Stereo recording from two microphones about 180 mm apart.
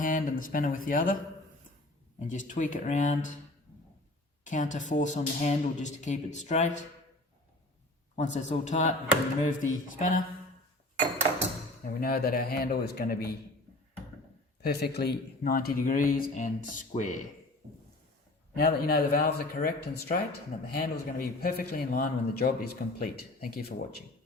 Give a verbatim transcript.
hand and the spanner with the other, and just tweak it around, counter force on the handle just to keep it straight. Once that's all tight, we can remove the spanner, and we know that our handle is going to be perfectly ninety degrees and square. Now that you know the valves are correct and straight, and that the handle is going to be perfectly in line when the job is complete. Thank you for watching.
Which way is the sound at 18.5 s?
60° left (ahead or behind).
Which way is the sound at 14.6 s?
65° left (ahead or behind).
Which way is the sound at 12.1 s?
55° left (ahead or behind).